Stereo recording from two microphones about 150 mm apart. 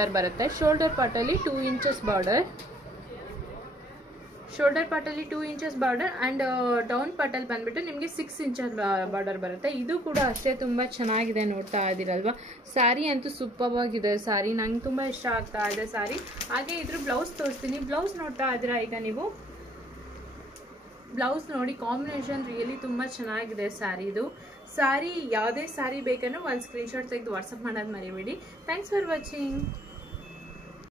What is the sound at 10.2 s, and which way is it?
A woman's voice, 25° right (ahead or behind).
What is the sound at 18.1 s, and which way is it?
A woman's voice, 15° right (ahead or behind).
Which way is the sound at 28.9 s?
10° right (ahead or behind).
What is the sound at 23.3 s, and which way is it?
A woman's voice, 5° right (ahead or behind).